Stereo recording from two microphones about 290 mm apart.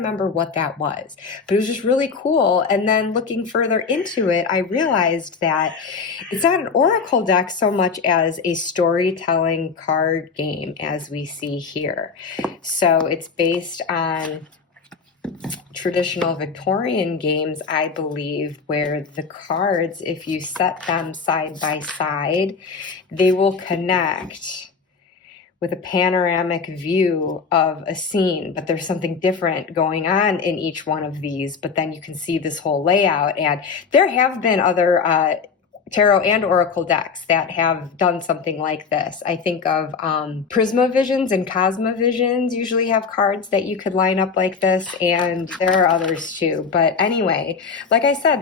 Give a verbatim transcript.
remember what that was, but it was just really cool. And then looking further into it, I realized that it's not an oracle deck so much as a storytelling card game, as we see here. So it's based on traditional Victorian games, I believe, where the cards, if you set them side by side, they will connect with a panoramic view of a scene, but there's something different going on in each one of these, but then you can see this whole layout. And there have been other uh, tarot and oracle decks that have done something like this. I think of um, Prismavisions and Cosmovisions usually have cards that you could line up like this, and there are others too. But anyway, like I said,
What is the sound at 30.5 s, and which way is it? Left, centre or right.
Speech, centre.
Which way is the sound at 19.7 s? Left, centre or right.
Centre.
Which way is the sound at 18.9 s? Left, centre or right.
Left.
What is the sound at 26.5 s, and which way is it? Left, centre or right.
Speech, centre.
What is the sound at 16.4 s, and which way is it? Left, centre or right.
Speech, centre.